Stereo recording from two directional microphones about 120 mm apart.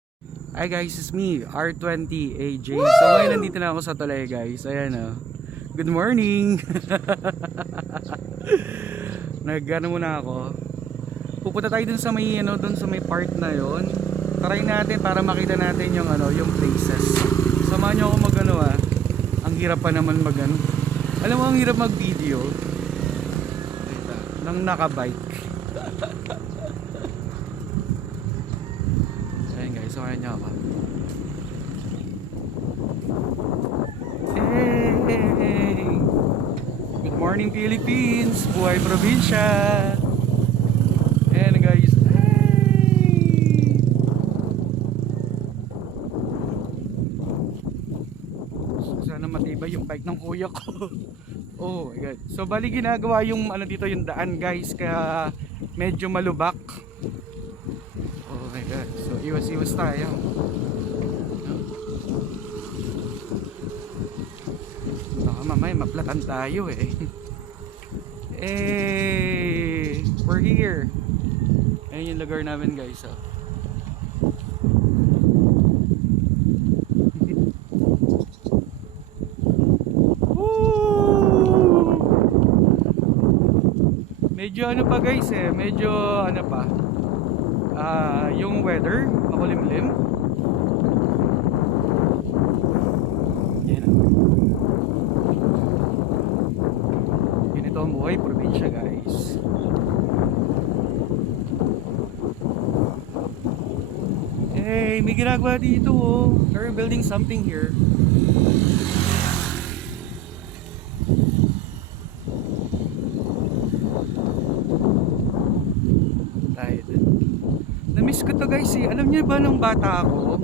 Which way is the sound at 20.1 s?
20° right (ahead or behind).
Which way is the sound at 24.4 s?
15° right (ahead or behind).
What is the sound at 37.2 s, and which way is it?
Speech, 15° right (ahead or behind).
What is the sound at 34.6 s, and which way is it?
Vehicle, 10° right (ahead or behind).